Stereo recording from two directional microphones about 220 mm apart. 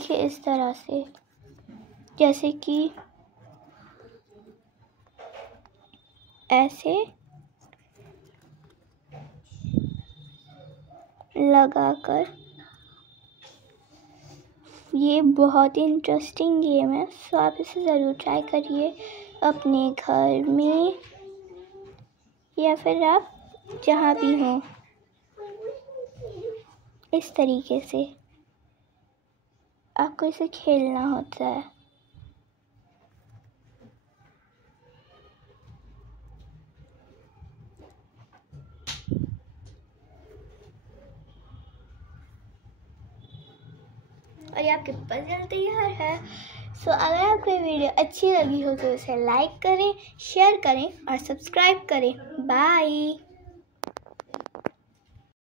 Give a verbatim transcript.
इस तरह से, जैसे कि ऐसे लगाकर। ये बहुत ही इंटरेस्टिंग गेम है, सो आप इसे ज़रूर ट्राई करिए अपने घर में या फिर आप जहाँ भी हों। इस तरीके से आपको इसे खेलना होता है। और ये आपके पजल तैयार है। सो अगर आपको वीडियो अच्छी लगी हो तो इसे लाइक करें, शेयर करें और सब्सक्राइब करें। बाय।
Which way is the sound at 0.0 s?
30° right (ahead or behind).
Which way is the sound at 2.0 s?
35° right (ahead or behind).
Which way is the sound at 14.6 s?
35° right (ahead or behind).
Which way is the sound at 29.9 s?
40° right (ahead or behind).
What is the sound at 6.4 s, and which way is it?
Speech, 40° right (ahead or behind).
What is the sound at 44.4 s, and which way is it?
A child's voice, 50° right (ahead or behind).